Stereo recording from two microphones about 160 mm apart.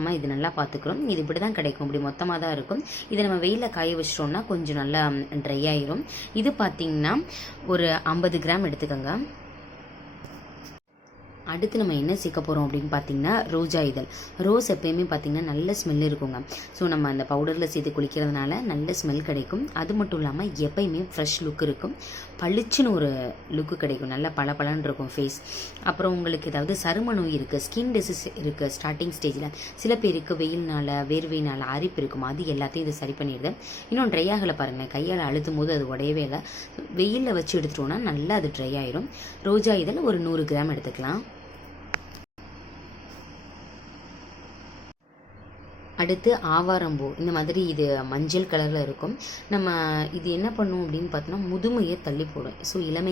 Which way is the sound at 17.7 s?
20° left (ahead or behind).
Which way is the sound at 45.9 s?
20° left (ahead or behind).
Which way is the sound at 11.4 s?
20° left (ahead or behind).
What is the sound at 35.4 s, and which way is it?
Speech, 15° left (ahead or behind).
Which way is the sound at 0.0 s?
15° left (ahead or behind).